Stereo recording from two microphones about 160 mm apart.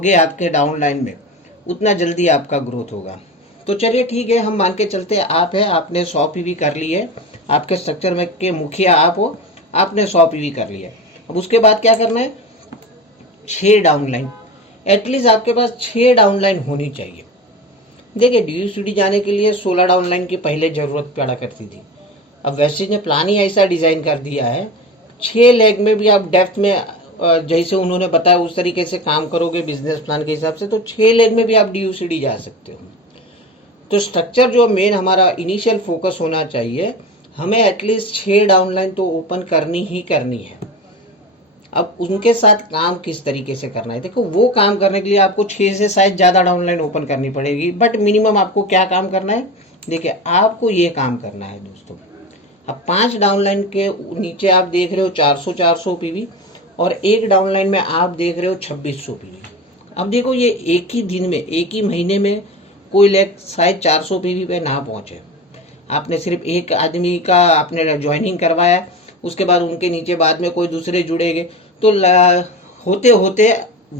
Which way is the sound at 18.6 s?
35° left (ahead or behind).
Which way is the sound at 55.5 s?
35° left (ahead or behind).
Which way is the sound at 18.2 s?
35° left (ahead or behind).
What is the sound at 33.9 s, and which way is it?
Speech, 35° left (ahead or behind).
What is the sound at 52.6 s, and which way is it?
Speech, 45° left (ahead or behind).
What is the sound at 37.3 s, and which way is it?
Speech, 35° left (ahead or behind).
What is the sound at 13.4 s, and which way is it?
A man's voice, 45° left (ahead or behind).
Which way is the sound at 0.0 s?
50° left (ahead or behind).